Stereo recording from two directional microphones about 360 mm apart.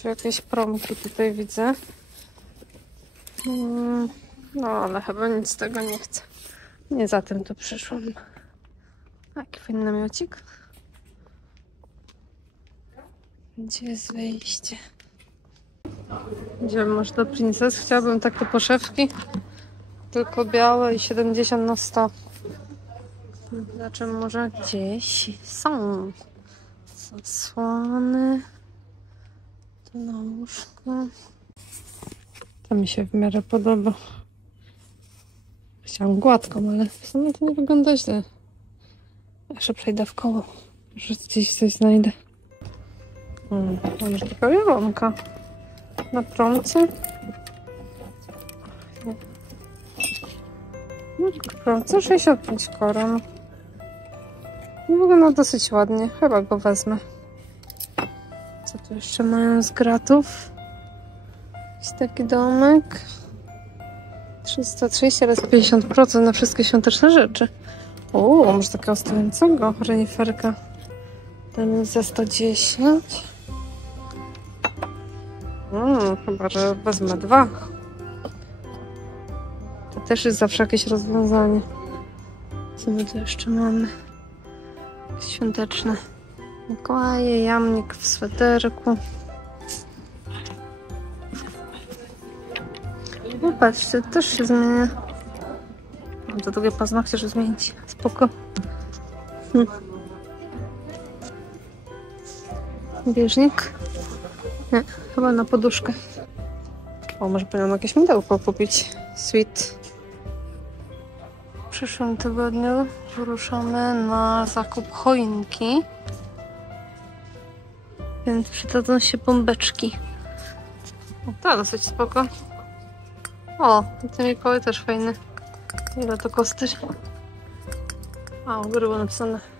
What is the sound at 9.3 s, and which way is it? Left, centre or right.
Speech, centre.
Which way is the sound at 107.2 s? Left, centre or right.
Centre.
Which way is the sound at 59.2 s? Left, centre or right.
Centre.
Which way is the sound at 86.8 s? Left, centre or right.
Centre.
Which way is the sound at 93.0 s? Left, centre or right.
Centre.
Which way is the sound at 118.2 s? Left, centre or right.
Centre.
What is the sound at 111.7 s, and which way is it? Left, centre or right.
Speech, centre.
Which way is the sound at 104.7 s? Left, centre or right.
Centre.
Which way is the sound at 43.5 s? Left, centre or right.
Centre.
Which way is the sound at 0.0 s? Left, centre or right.
Centre.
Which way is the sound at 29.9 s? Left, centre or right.
Centre.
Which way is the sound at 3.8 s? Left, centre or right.
Centre.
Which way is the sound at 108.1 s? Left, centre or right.
Centre.